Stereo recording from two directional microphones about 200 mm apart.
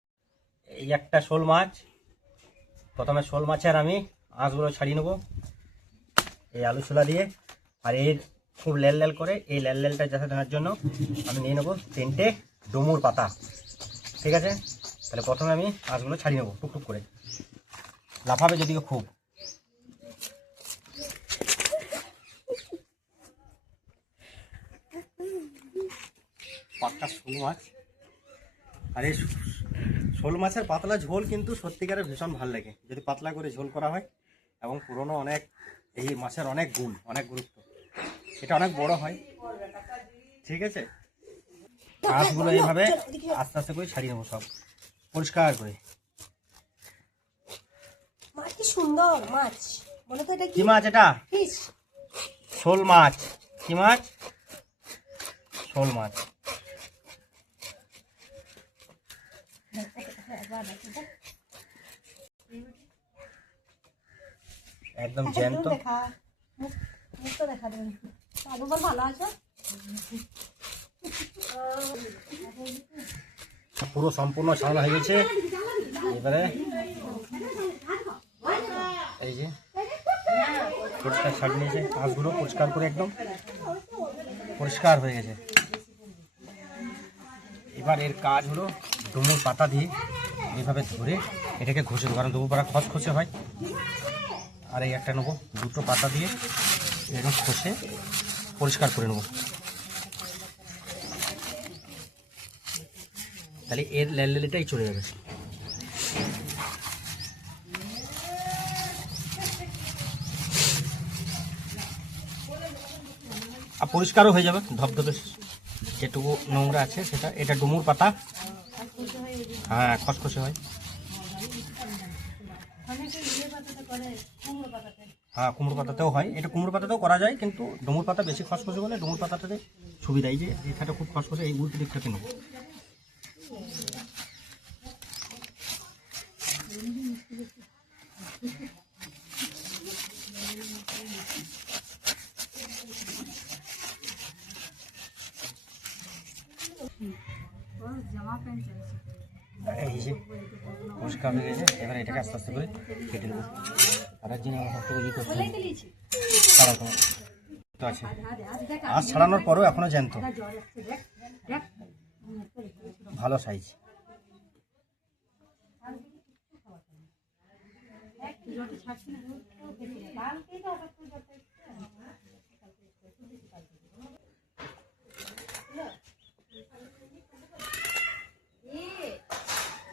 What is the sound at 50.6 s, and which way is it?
Speech, centre (ahead or behind).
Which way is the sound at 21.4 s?
Centre (ahead or behind).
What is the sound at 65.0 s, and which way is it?
Speech, 15° right (ahead or behind).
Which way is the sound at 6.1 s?
10° right (ahead or behind).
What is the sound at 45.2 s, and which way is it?
Speech, 5° right (ahead or behind).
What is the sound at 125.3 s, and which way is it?
A man's voice, 5° right (ahead or behind).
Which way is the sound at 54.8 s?
5° right (ahead or behind).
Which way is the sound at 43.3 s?
5° right (ahead or behind).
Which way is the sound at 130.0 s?
15° right (ahead or behind).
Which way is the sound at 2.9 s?
Centre (ahead or behind).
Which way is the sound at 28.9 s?
10° left (ahead or behind).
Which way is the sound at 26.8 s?
Centre (ahead or behind).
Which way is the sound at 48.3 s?
40° left (ahead or behind).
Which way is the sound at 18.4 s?
Centre (ahead or behind).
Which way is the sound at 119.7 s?
Centre (ahead or behind).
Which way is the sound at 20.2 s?
15° right (ahead or behind).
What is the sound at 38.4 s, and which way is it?
Speech, centre (ahead or behind).